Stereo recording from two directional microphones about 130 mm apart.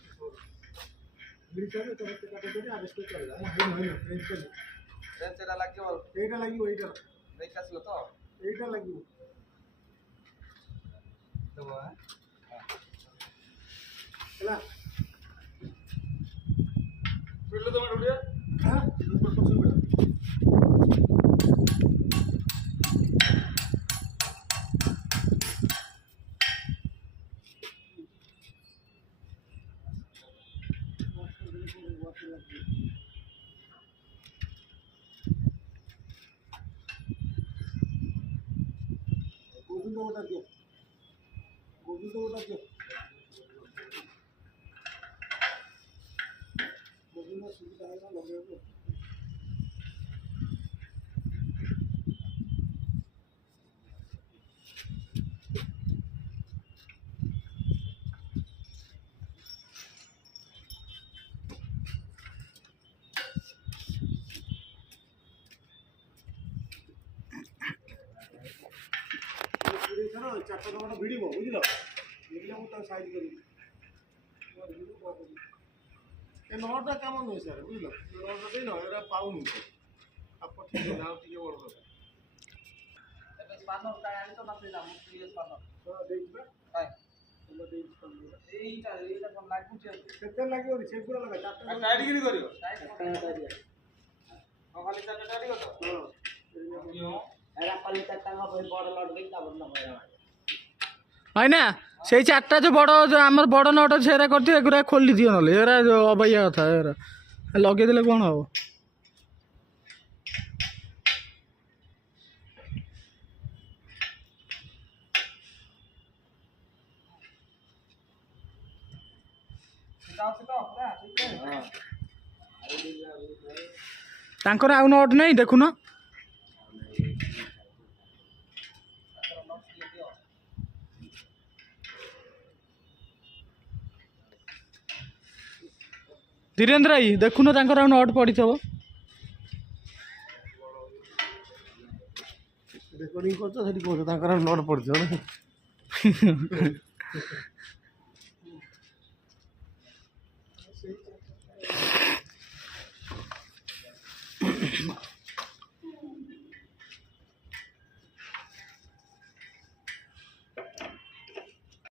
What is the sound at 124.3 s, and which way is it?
A man's voice, centre (ahead or behind).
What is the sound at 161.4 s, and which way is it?
Tick-tock, centre (ahead or behind).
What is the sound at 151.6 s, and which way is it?
Sneeze, 15° left (ahead or behind).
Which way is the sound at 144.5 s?
Centre (ahead or behind).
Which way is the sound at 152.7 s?
5° right (ahead or behind).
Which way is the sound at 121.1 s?
90° right.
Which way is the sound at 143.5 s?
30° right (ahead or behind).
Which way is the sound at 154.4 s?
10° right (ahead or behind).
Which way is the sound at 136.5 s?
5° left (ahead or behind).